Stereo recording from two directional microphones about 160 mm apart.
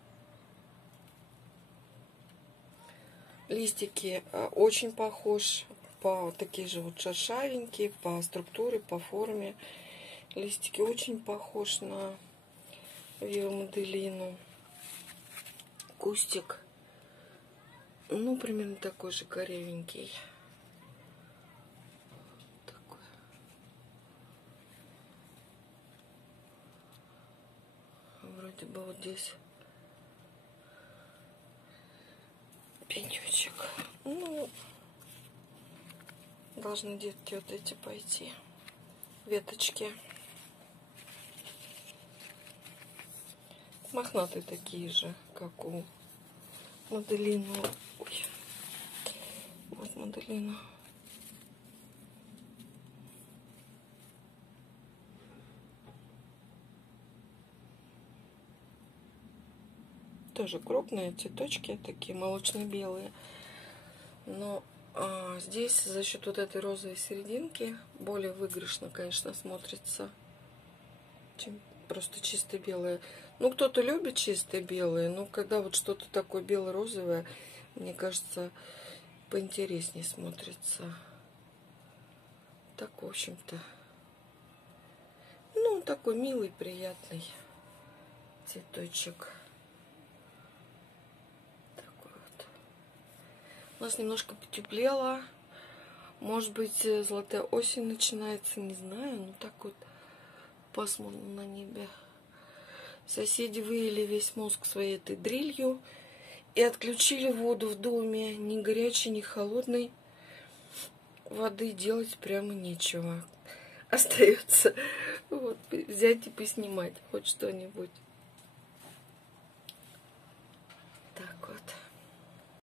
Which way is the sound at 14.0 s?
5° right (ahead or behind).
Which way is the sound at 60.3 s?
Centre (ahead or behind).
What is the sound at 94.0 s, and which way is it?
A woman's voice, 5° right (ahead or behind).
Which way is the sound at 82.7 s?
5° right (ahead or behind).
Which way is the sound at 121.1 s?
Centre (ahead or behind).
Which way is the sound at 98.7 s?
10° right (ahead or behind).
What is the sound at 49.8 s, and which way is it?
Speech, centre (ahead or behind).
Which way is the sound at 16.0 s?
10° right (ahead or behind).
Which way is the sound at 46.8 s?
25° right (ahead or behind).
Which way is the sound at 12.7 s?
5° left (ahead or behind).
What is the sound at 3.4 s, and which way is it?
Speech, centre (ahead or behind).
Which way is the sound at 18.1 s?
Centre (ahead or behind).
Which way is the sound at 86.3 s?
5° left (ahead or behind).